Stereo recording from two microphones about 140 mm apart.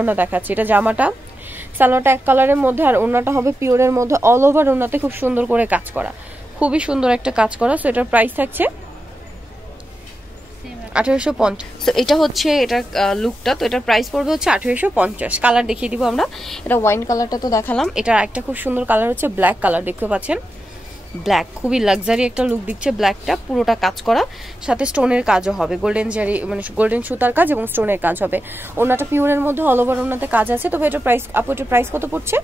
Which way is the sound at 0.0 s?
15° right (ahead or behind).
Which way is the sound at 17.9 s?
5° right (ahead or behind).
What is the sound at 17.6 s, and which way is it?
A woman's voice, 5° left (ahead or behind).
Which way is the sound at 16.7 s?
20° left (ahead or behind).